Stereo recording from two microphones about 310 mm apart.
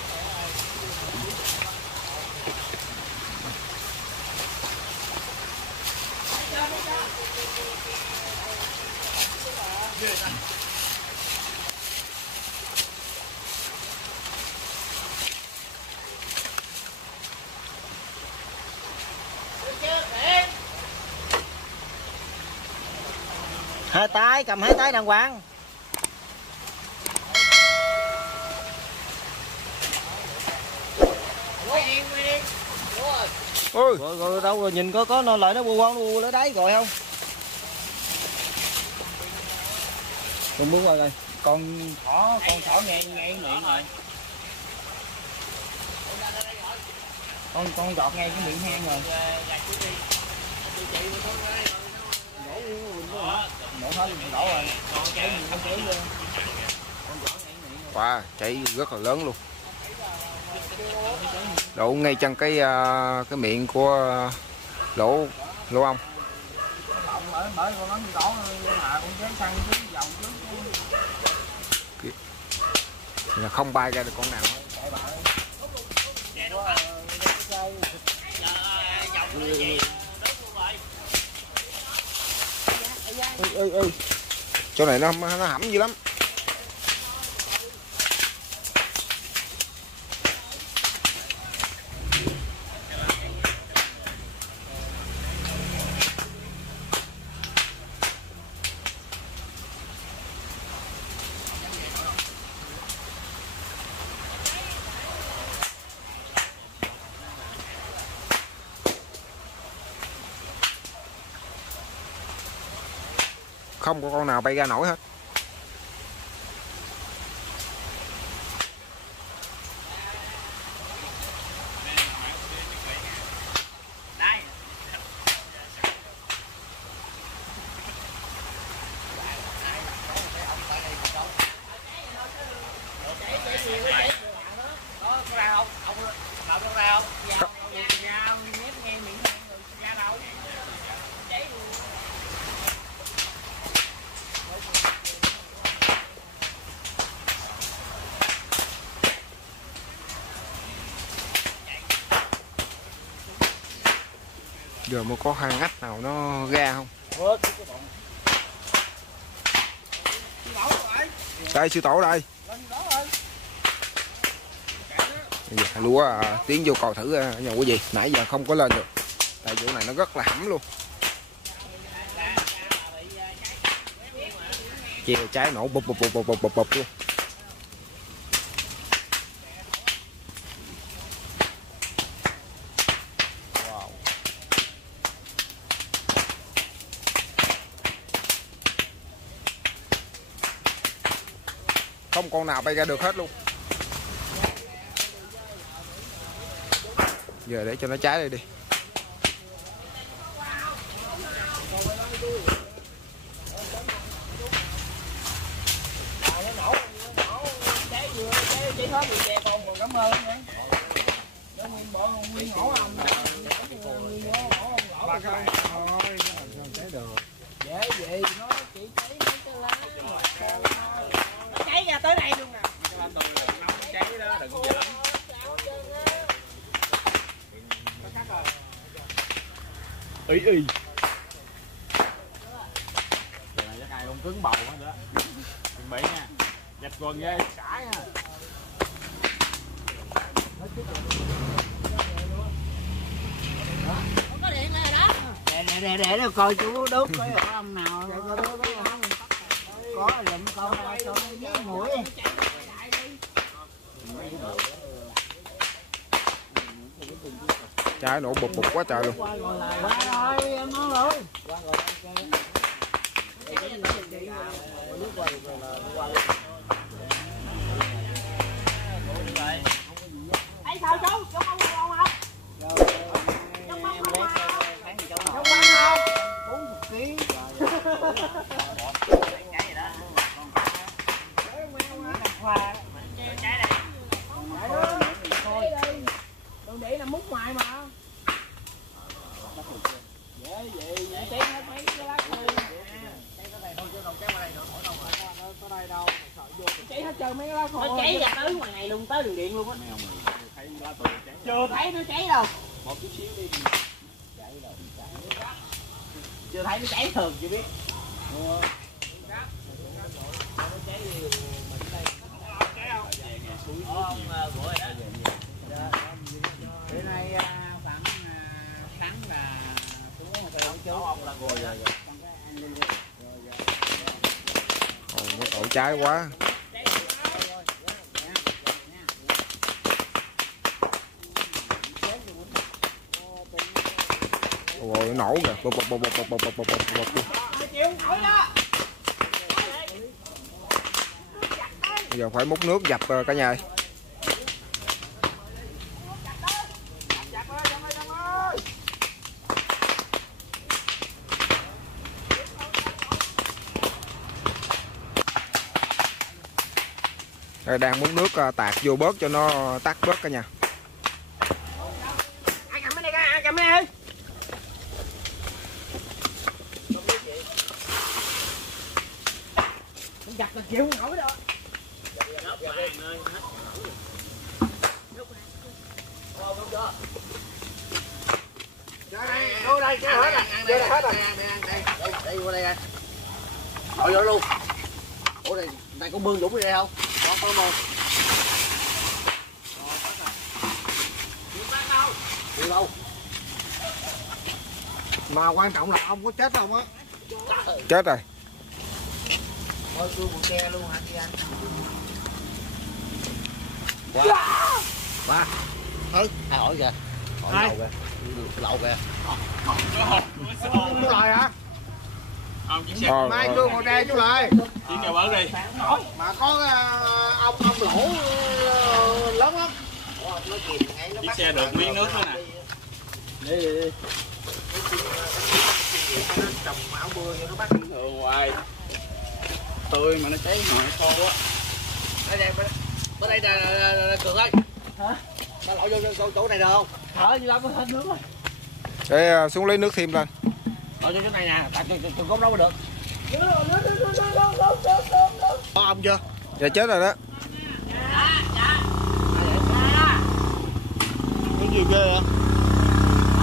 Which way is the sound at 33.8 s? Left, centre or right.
Centre.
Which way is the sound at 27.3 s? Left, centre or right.
Centre.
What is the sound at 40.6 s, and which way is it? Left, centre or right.
Speech, right.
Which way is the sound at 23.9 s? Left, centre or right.
Centre.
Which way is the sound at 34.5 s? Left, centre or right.
Centre.